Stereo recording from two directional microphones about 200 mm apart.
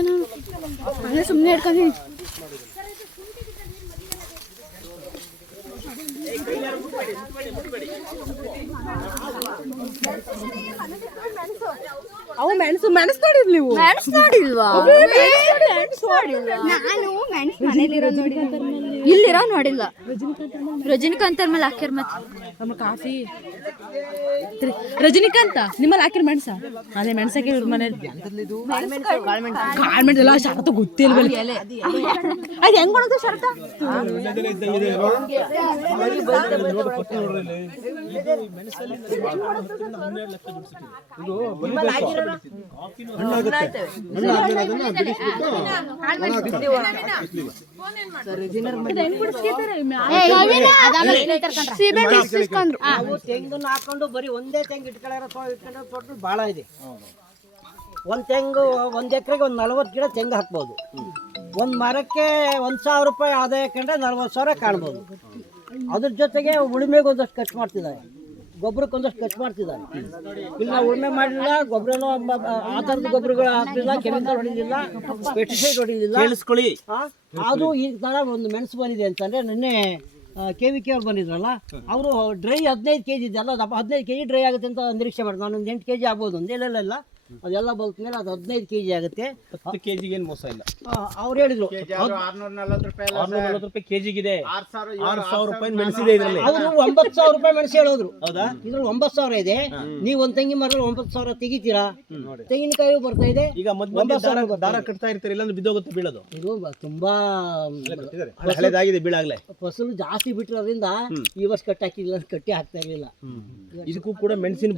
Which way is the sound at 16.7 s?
35° left (ahead or behind).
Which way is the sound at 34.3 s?
30° left (ahead or behind).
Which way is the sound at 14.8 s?
20° left (ahead or behind).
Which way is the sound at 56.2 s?
10° right (ahead or behind).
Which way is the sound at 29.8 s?
50° left (ahead or behind).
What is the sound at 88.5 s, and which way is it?
Speech, 10° left (ahead or behind).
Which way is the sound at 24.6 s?
45° left (ahead or behind).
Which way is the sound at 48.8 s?
35° left (ahead or behind).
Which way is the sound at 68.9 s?
25° left (ahead or behind).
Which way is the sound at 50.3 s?
25° left (ahead or behind).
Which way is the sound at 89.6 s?
25° left (ahead or behind).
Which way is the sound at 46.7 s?
15° right (ahead or behind).